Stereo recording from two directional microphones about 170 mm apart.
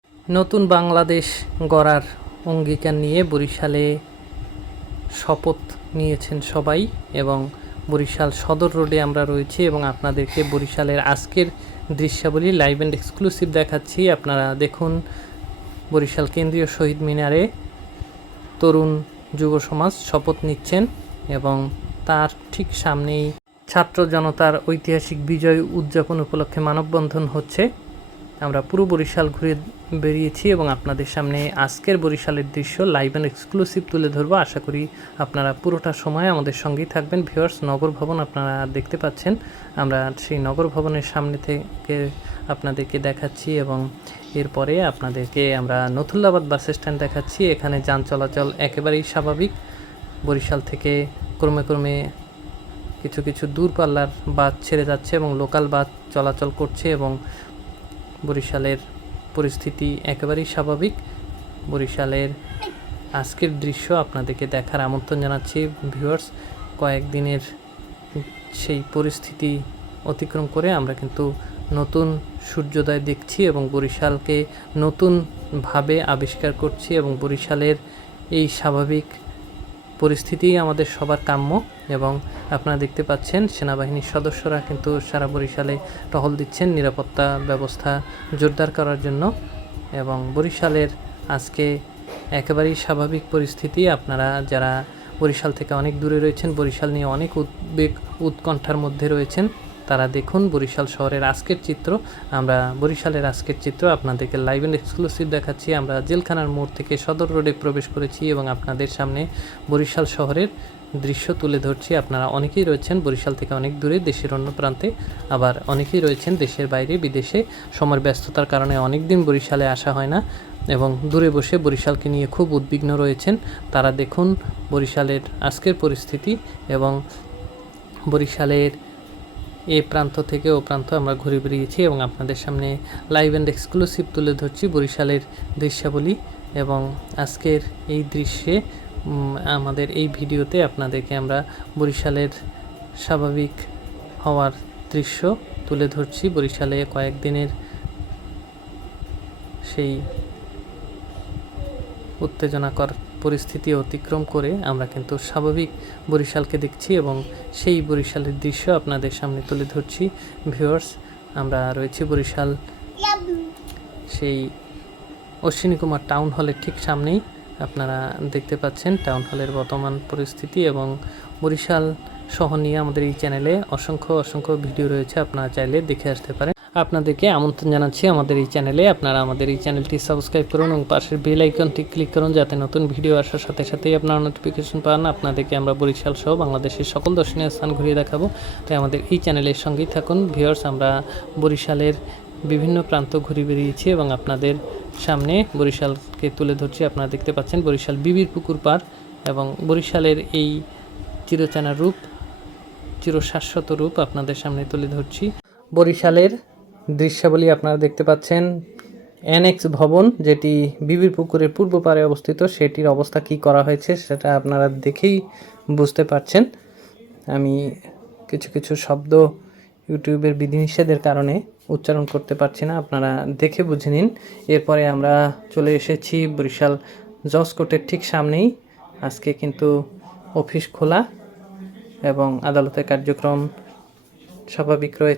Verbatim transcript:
নতুন বাংলাদেশ গড়ার অঙ্গীকার নিয়ে বরিশালে শপথ নিয়েছেন সবাই এবং বরিশাল সদর রোডে আমরা রয়েছি এবং আপনাদেরকে বরিশালের আজকের দৃশ্যাবলী লাইভ অ্যান্ড এক্সক্লুসিভ দেখাচ্ছি। আপনারা দেখুন, বরিশাল কেন্দ্রীয় শহীদ মিনারে তরুণ যুব সমাজ শপথ নিচ্ছেন এবং তার ঠিক সামনেই ছাত্র জনতার ঐতিহাসিক বিজয় উদযাপন উপলক্ষে মানববন্ধন হচ্ছে। আমরা পুরো বরিশাল ঘুরে বেরিয়েছি এবং আপনাদের সামনে আজকের বরিশালের দৃশ্য লাইভ অ্যান্ড এক্সক্লুসিভ তুলে ধরবো। আশা করি আপনারা পুরোটা সময় আমাদের সঙ্গেই থাকবেন। ভিউয়ার্স, নগর ভবন আপনারা দেখতে পাচ্ছেন, আমরা সেই নগর ভবনের সামনে থেকে আপনাদেরকে দেখাচ্ছি এবং এরপরে আপনাদেরকে আমরা নথুল্লাবাদ বাস স্ট্যান্ড দেখাচ্ছি। এখানে যান চলাচল একেবারেই স্বাভাবিক। বরিশাল থেকে ক্রমে ক্রমে কিছু কিছু দূরপাল্লার বাস ছেড়ে যাচ্ছে এবং লোকাল বাস চলাচল করছে এবং বরিশালের পরিস্থিতি একেবারেই স্বাভাবিক। বরিশালের আজকের দৃশ্য আপনাদেরকে দেখার আমন্ত্রণ জানাচ্ছি। ভিউয়ার্স, কয়েকদিনের সেই পরিস্থিতি অতিক্রম করে আমরা কিন্তু নতুন সূর্যোদয় দেখছি এবং বরিশালকে নতুনভাবে আবিষ্কার করছি এবং বরিশালের এই স্বাভাবিক পরিস্থিতি আমাদের সবার কাম্য। এবং আপনারা দেখতে পাচ্ছেন সেনাবাহিনীর সদস্যরা কিন্তু সারা বরিশালে টহল দিচ্ছেন নিরাপত্তা ব্যবস্থা জোরদার করার জন্য এবং বরিশালের আজকে একেবারেই স্বাভাবিক পরিস্থিতি। আপনারা যারা বরিশাল থেকে অনেক দূরে রয়েছেন, বরিশাল নিয়ে অনেক উদ্বেগ উৎকণ্ঠার মধ্যে রয়েছেন, তারা দেখুন বরিশাল শহরের আজকের চিত্র। আমরা বরিশালের আজকের চিত্র আপনাদেরকে লাইভ অ্যান্ড এক্সক্লুসিভ দেখাচ্ছি। আমরা জেলখানার মোড় থেকে সদর রোডে প্রবেশ করেছি এবং আপনাদের সামনে বরিশাল শহরের দৃশ্য তুলে ধরছি। আপনারা অনেকেই রয়েছেন বরিশাল থেকে অনেক দূরে, দেশের অন্য প্রান্তে, আবার অনেকেই রয়েছেন দেশের বাইরে বিদেশে। সময়ের ব্যস্ততার কারণে অনেক দিন বরিশালে আসা হয় না এবং দূরে বসে বরিশালকে নিয়ে খুব উদ্বিগ্ন রয়েছেন। তারা দেখুন বরিশালের আজকের পরিস্থিতি এবং বরিশালের এ প্রান্ত থেকে ও প্রান্ত আমরা ঘুরে বেরিয়েছি এবং আপনাদের সামনে লাইভ অ্যান্ড এক্সক্লুসিভ তুলে ধরছি বরিশালের দৃশ্যাবলী। এবং আজকের এই দৃশ্যে আমাদের এই ভিডিওতে আপনাদেরকে আমরা বরিশালের স্বাভাবিক হওয়ার দৃশ্য তুলে ধরছি। বরিশালে কয়েকদিনের সেই উত্তেজনাকর পরিস্থিতি অতিক্রম করে আমরা কিন্তু স্বাভাবিক বরিশালকে দেখছি এবং সেই বরিশালের দৃশ্য আপনাদের সামনে তুলে ধরছি। ভিউয়ার্স, আমরা রয়েছি বরিশাল সেই অশ্বিনী কুমার টাউন হলের ঠিক সামনেই। আপনারা দেখতে পাচ্ছেন টাউন হলের বর্তমান পরিস্থিতি এবং বরিশাল শহর নিয়ে আমাদের এই চ্যানেলে অসংখ্য অসংখ্য ভিডিও রয়েছে, আপনারা চাইলে দেখে আসতে পারেন। আপনাদেরকে আমন্ত্রণ জানাচ্ছি আমাদের এই চ্যানেলে। আপনারা আমাদের এই চ্যানেলটি সাবস্ক্রাইব করুন এবং পাশের বেল আইকনটি ক্লিক করুন যাতে নতুন ভিডিও আসার সাথে সাথেই আপনারা নোটিফিকেশন পান। আপনাদেরকে আমরা বরিশাল সহ বাংলাদেশের সকল দর্শনীয় স্থান ঘুরিয়ে দেখাবো, তাই আমাদের এই চ্যানেলের সঙ্গেই থাকুন। ভিউয়ার্স, আমরা বরিশালের বিভিন্ন প্রান্ত ঘুরে বেরিয়েছি এবং আপনাদের সামনে বরিশালকে তুলে ধরছি। আপনারা দেখতে পাচ্ছেন বরিশাল বিবির পুকুর পাড় এবং বরিশালের এই চিরচেনা রূপ, চিরশাশ্বত রূপ আপনাদের সামনে তুলে ধরছি। বরিশালের দৃশ্যাবলী আপনারা দেখতে পাচ্ছেন এনএক্স ভবন, যেটি বিবির পুকুরের পূর্ব পারে অবস্থিত, সেটির অবস্থা কি করা হয়েছে সেটা আপনারা দেখেই বুঝতে পারছেন। আমি কিছু কিছু শব্দ ইউটিউবের বিধিনিষেধের কারণে উচ্চারণ করতে পারছি না, আপনারা দেখে বুঝে নিন। এরপরে আমরা চলে এসেছি বরিশাল জজ কোর্টের ঠিক সামনেই। আজকে কিন্তু অফিস খোলা এবং আদালতের কার্যক্রম স্বাভাবিক রয়েছে।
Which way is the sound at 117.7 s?
30° right (ahead or behind).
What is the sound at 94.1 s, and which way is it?
Speech, 25° right (ahead or behind).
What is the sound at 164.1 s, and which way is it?
Speech, 30° right (ahead or behind).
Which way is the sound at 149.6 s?
30° right (ahead or behind).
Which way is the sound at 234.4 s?
20° right (ahead or behind).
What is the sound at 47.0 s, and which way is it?
A man's voice, 20° right (ahead or behind).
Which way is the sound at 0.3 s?
25° right (ahead or behind).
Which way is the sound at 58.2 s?
25° right (ahead or behind).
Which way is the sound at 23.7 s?
15° right (ahead or behind).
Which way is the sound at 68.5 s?
25° right (ahead or behind).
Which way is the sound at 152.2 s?
30° right (ahead or behind).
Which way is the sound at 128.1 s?
30° right (ahead or behind).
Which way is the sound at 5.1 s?
25° right (ahead or behind).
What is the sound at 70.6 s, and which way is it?
Speech, 25° right (ahead or behind).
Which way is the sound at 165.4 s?
30° right (ahead or behind).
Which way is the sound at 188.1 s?
35° right (ahead or behind).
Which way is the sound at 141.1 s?
30° right (ahead or behind).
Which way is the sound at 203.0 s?
35° right (ahead or behind).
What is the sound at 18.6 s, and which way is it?
A man's voice, 25° right (ahead or behind).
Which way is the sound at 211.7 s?
20° right (ahead or behind).